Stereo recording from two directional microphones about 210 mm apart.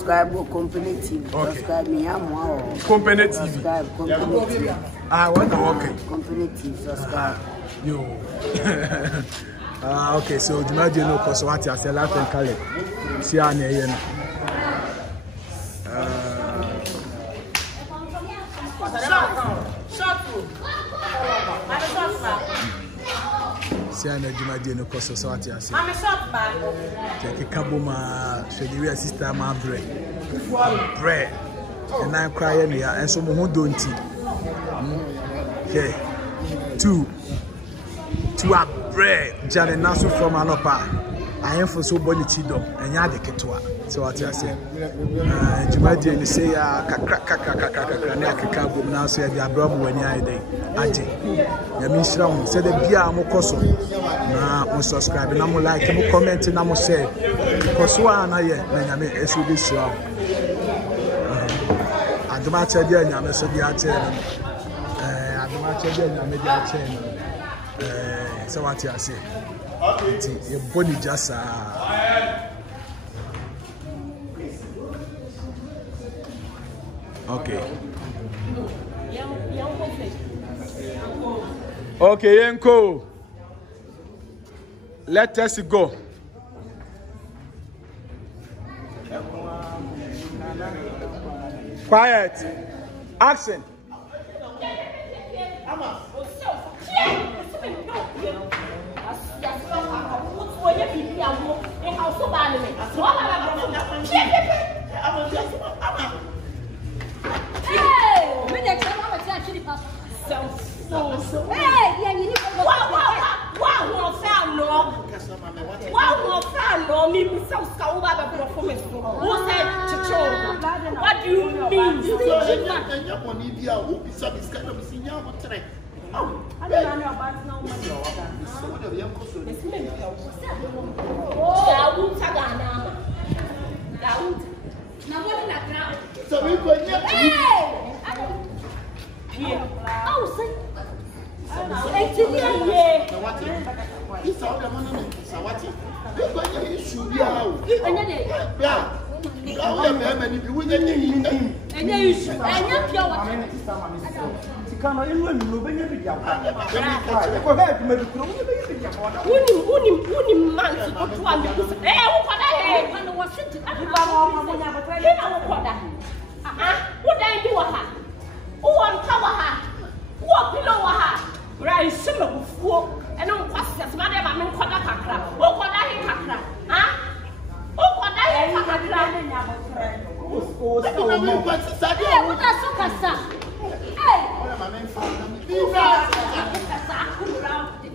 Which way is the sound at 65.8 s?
Centre (ahead or behind).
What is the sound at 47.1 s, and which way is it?
Speech, 15° right (ahead or behind).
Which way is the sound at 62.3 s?
15° right (ahead or behind).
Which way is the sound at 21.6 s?
5° right (ahead or behind).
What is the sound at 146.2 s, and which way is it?
A man's voice, centre (ahead or behind).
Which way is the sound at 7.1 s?
15° right (ahead or behind).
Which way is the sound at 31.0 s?
10° right (ahead or behind).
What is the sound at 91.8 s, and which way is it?
Speech, 10° right (ahead or behind).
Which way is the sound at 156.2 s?
Centre (ahead or behind).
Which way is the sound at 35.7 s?
10° right (ahead or behind).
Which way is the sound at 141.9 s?
Centre (ahead or behind).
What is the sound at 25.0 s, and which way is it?
A man's voice, 10° right (ahead or behind).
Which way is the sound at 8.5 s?
5° right (ahead or behind).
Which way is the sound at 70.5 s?
20° right (ahead or behind).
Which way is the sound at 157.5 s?
15° right (ahead or behind).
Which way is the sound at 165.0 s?
5° right (ahead or behind).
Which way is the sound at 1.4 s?
5° right (ahead or behind).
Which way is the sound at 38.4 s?
10° right (ahead or behind).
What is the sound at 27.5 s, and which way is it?
A man's voice, 10° right (ahead or behind).